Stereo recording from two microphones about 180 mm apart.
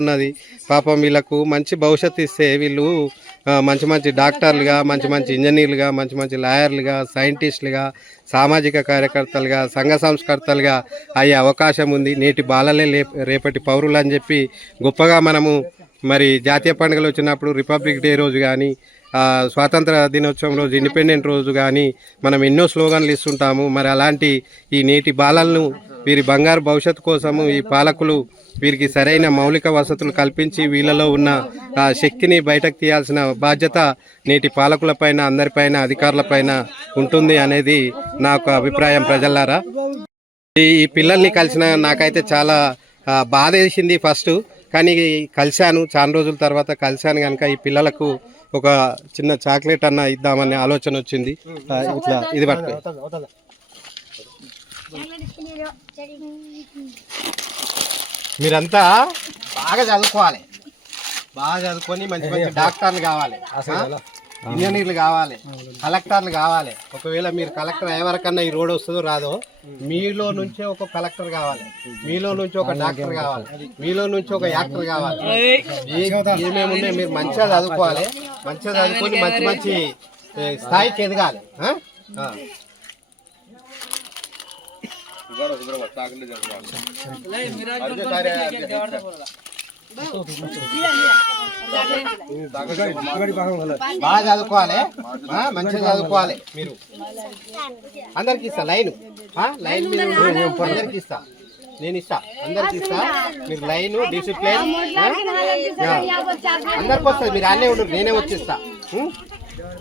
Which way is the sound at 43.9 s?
5° right (ahead or behind).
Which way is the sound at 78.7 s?
70° right (ahead or behind).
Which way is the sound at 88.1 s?
20° left (ahead or behind).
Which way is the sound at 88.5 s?
30° left (ahead or behind).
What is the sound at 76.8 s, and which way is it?
Speech, 10° left (ahead or behind).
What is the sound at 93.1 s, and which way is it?
Speech, 45° left (ahead or behind).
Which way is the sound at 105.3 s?
30° right (ahead or behind).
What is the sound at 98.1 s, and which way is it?
Speech, 20° left (ahead or behind).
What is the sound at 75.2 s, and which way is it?
Speech, 50° right (ahead or behind).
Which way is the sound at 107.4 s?
10° left (ahead or behind).